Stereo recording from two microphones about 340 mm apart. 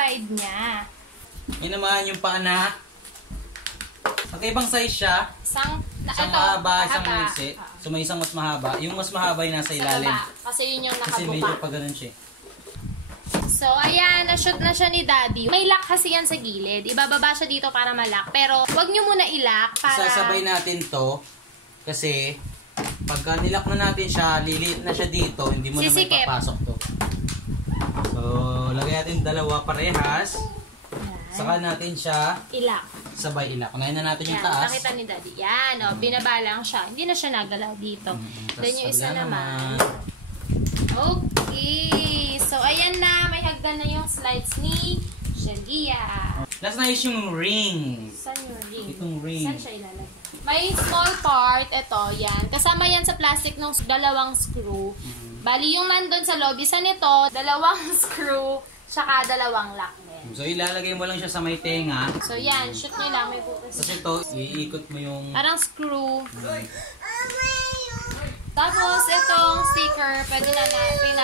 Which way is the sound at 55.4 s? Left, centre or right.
Centre.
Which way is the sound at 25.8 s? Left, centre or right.
Right.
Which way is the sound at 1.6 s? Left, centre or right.
Centre.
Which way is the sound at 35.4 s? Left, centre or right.
Right.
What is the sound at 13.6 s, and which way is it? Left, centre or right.
Child singing, right.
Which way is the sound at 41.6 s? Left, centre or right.
Right.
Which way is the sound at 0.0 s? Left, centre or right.
Right.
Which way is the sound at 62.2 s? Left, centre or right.
Centre.